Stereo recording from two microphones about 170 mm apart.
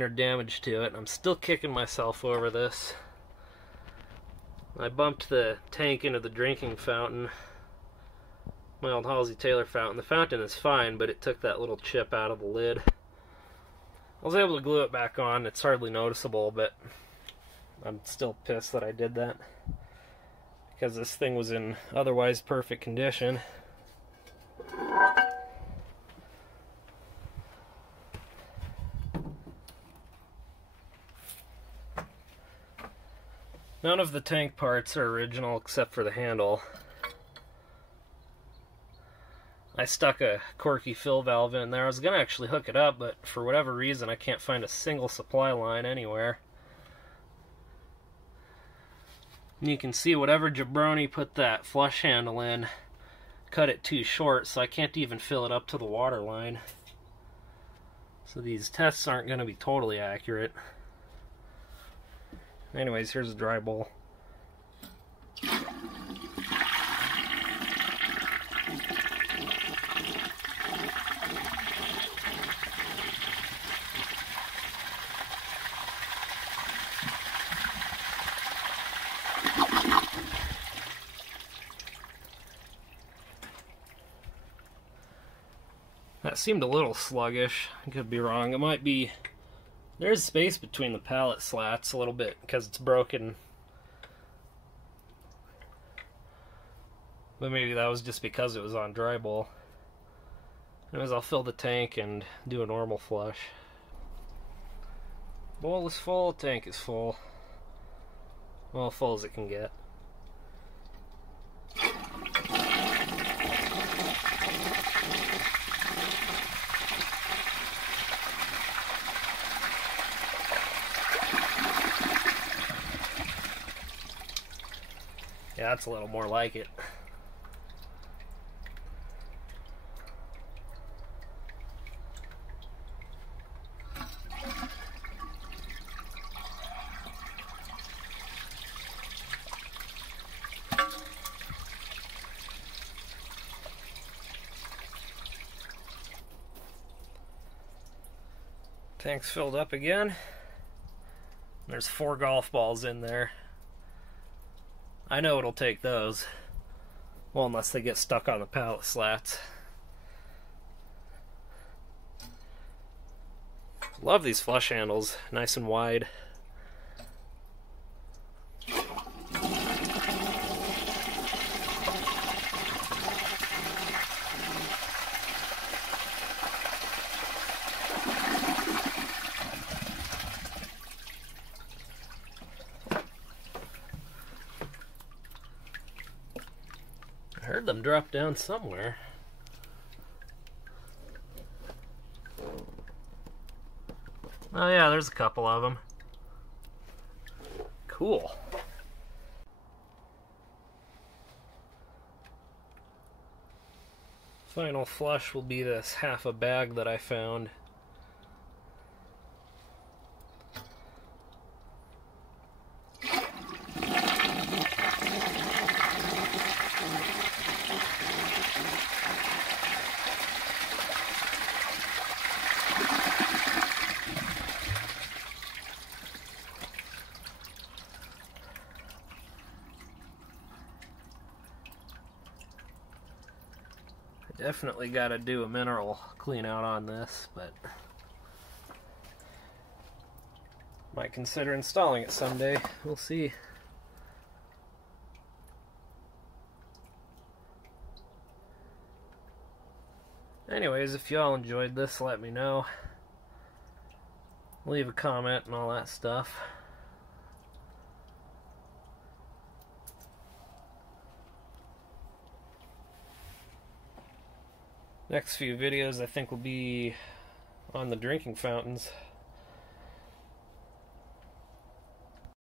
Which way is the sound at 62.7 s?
85° left.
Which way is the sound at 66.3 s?
15° left (ahead or behind).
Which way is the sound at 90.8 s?
10° left (ahead or behind).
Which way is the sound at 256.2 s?
10° left (ahead or behind).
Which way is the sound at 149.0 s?
5° left (ahead or behind).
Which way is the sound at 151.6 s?
5° left (ahead or behind).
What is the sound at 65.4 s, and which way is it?
Toilet flush, 25° left (ahead or behind).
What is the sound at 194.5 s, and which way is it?
Speech, 15° left (ahead or behind).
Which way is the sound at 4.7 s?
Centre (ahead or behind).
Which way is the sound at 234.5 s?
15° left (ahead or behind).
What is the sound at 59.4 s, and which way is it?
Speech, 90° left.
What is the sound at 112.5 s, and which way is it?
Toilet flush, 10° left (ahead or behind).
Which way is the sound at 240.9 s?
15° left (ahead or behind).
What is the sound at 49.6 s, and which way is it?
Speech, centre (ahead or behind).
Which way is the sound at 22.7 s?
5° right (ahead or behind).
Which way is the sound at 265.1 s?
5° right (ahead or behind).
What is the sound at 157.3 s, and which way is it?
Speech, 15° left (ahead or behind).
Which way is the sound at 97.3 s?
5° left (ahead or behind).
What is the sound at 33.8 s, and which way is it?
Speech, 5° right (ahead or behind).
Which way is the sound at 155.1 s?
5° left (ahead or behind).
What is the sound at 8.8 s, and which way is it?
Speech, centre (ahead or behind).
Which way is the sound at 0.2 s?
Centre (ahead or behind).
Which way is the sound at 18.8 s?
20° left (ahead or behind).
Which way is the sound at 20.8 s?
10° left (ahead or behind).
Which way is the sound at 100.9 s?
Centre (ahead or behind).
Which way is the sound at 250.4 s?
20° left (ahead or behind).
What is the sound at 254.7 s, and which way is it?
Speech, 20° left (ahead or behind).